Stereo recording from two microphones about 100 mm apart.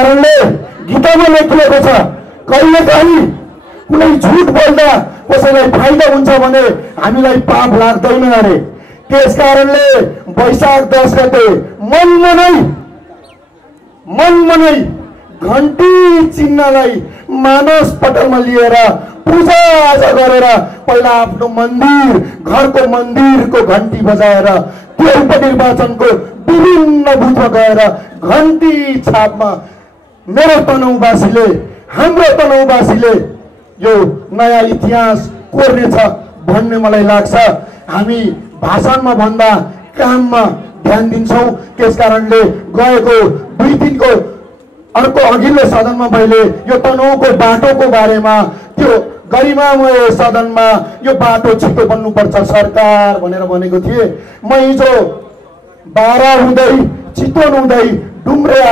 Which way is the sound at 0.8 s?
15° left (ahead or behind).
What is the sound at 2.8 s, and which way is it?
A man's voice, 10° left (ahead or behind).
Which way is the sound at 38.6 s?
20° left (ahead or behind).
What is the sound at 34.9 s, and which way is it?
A man's voice, 15° left (ahead or behind).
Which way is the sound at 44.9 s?
15° left (ahead or behind).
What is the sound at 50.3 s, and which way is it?
A man's voice, 10° left (ahead or behind).